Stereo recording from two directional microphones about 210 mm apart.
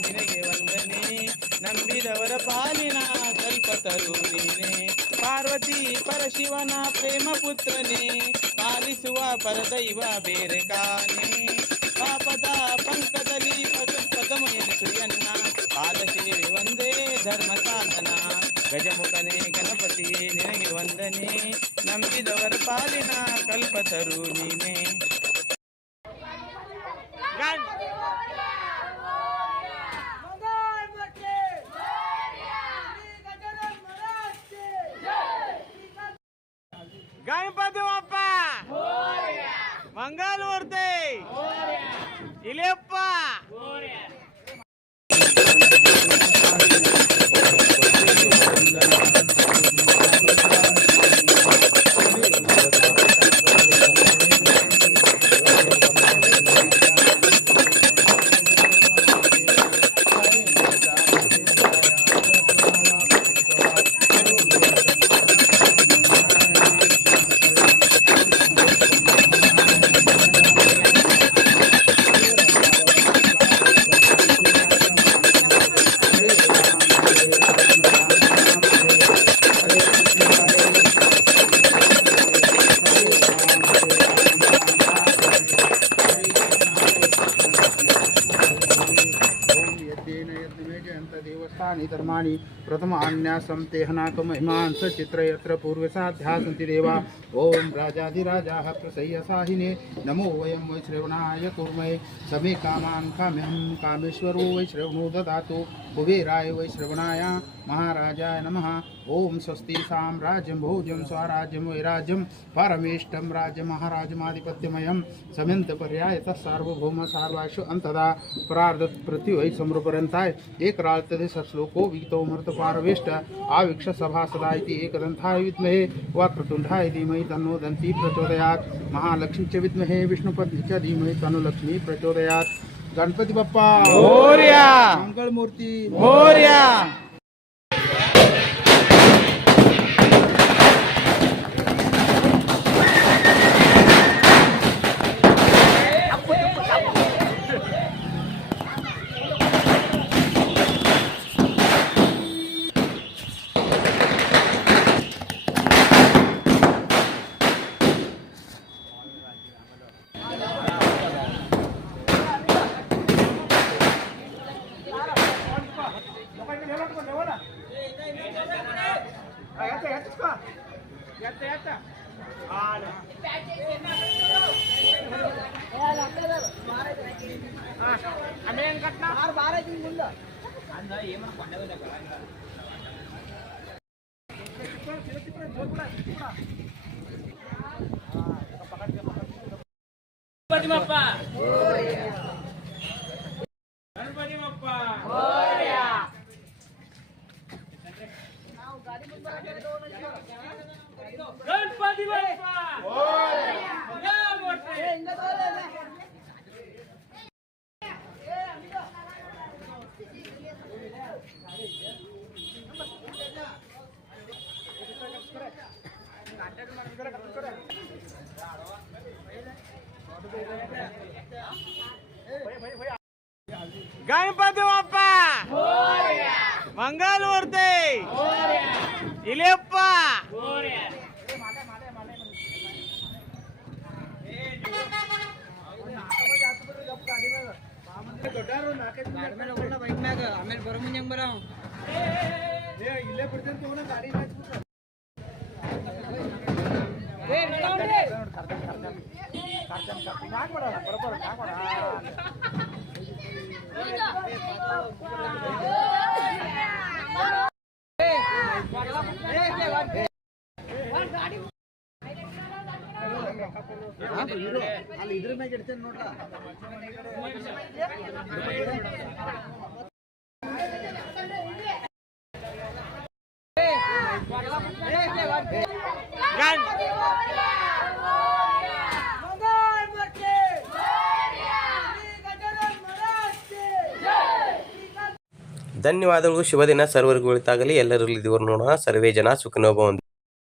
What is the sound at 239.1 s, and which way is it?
Speech, 60° right (ahead or behind).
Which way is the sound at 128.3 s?
5° left (ahead or behind).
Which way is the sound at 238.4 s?
50° left (ahead or behind).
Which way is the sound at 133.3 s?
35° left (ahead or behind).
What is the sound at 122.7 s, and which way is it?
A man's voice, centre (ahead or behind).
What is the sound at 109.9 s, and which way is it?
Mantra, 50° left (ahead or behind).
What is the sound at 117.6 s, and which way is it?
A man's voice, 20° left (ahead or behind).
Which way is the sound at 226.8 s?
Centre (ahead or behind).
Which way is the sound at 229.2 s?
Centre (ahead or behind).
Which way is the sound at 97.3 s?
35° left (ahead or behind).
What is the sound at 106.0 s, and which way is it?
Mantra, 50° left (ahead or behind).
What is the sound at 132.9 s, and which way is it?
Speech, 20° left (ahead or behind).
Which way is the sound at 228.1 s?
20° left (ahead or behind).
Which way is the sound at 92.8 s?
5° right (ahead or behind).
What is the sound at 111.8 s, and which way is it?
A man's voice, 50° left (ahead or behind).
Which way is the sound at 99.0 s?
45° left (ahead or behind).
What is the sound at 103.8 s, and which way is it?
Mantra, 50° left (ahead or behind).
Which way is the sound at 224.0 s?
5° left (ahead or behind).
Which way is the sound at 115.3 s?
45° left (ahead or behind).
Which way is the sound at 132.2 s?
5° right (ahead or behind).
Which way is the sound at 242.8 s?
40° left (ahead or behind).